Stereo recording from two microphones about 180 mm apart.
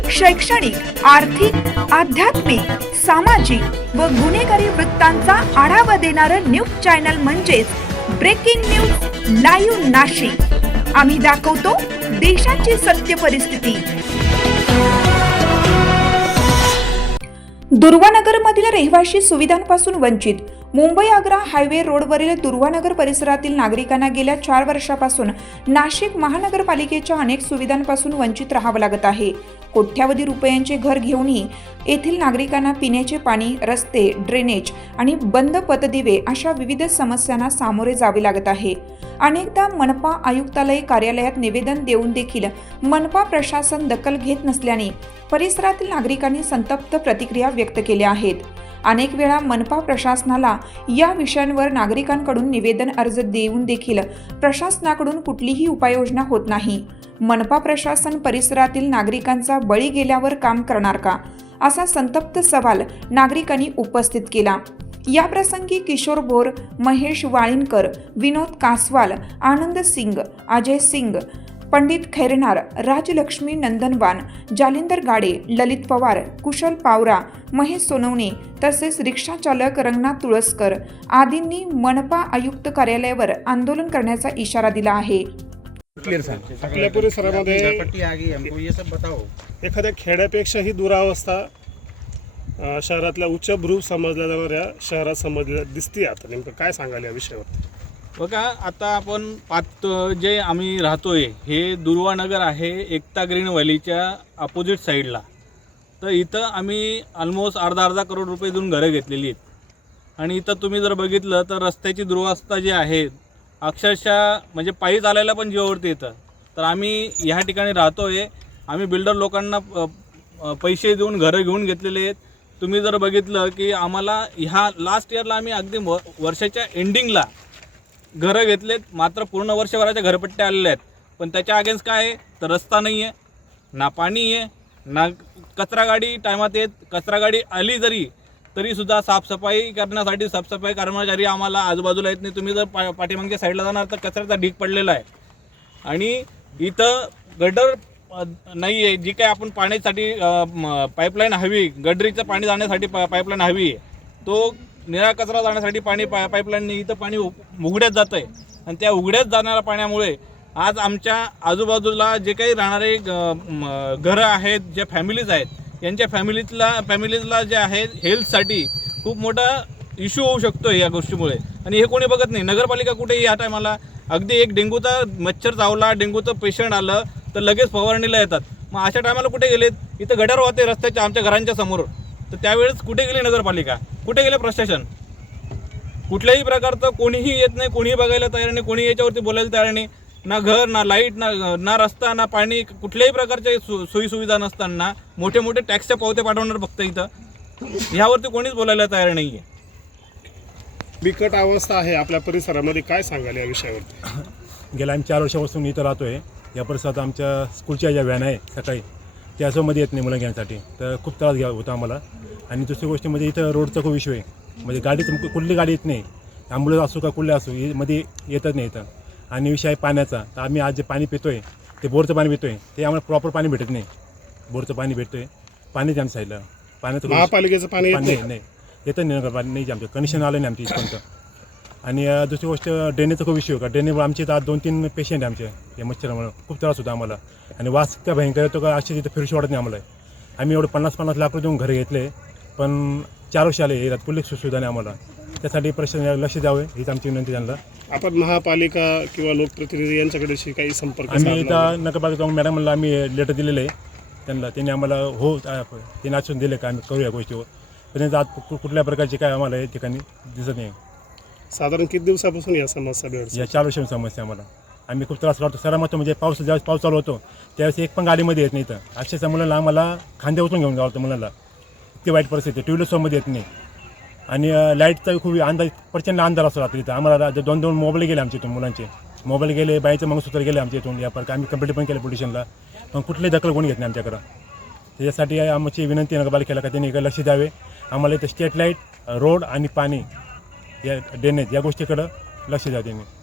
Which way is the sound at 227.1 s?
50° left (ahead or behind).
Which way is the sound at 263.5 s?
10° left (ahead or behind).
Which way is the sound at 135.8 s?
35° left (ahead or behind).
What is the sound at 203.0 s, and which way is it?
Speech, 55° left (ahead or behind).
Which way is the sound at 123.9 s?
10° left (ahead or behind).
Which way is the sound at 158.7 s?
30° left (ahead or behind).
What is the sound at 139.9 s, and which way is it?
Speech, 35° left (ahead or behind).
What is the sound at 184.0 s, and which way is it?
A man's voice, 10° left (ahead or behind).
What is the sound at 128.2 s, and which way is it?
A man's voice, 30° left (ahead or behind).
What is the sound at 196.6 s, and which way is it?
Speech, 30° left (ahead or behind).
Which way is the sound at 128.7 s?
30° left (ahead or behind).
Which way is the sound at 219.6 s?
5° left (ahead or behind).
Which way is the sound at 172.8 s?
30° left (ahead or behind).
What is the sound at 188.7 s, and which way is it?
Speech, 35° left (ahead or behind).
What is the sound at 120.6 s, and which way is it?
Speech, 35° left (ahead or behind).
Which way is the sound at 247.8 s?
45° left (ahead or behind).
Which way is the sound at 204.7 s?
5° left (ahead or behind).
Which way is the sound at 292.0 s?
40° left (ahead or behind).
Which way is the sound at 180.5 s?
30° left (ahead or behind).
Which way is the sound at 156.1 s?
30° left (ahead or behind).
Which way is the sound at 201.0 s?
70° left (ahead or behind).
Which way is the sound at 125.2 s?
35° left (ahead or behind).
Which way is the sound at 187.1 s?
35° left (ahead or behind).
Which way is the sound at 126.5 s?
35° left (ahead or behind).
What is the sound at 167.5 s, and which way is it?
A man's voice, 25° left (ahead or behind).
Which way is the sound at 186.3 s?
10° left (ahead or behind).